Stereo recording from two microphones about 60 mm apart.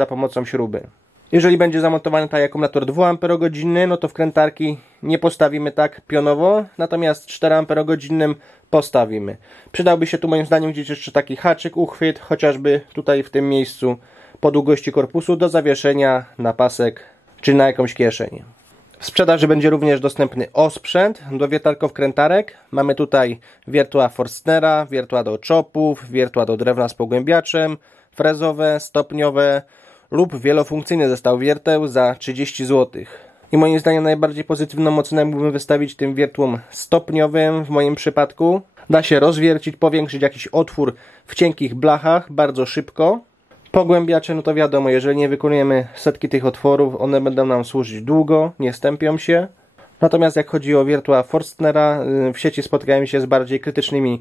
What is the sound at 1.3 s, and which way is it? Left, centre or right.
Speech, left.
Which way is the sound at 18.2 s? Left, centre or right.
Centre.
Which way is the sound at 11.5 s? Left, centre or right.
Centre.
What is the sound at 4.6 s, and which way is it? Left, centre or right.
Speech, left.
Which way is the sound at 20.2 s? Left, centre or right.
Centre.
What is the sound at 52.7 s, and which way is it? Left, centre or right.
Speech, left.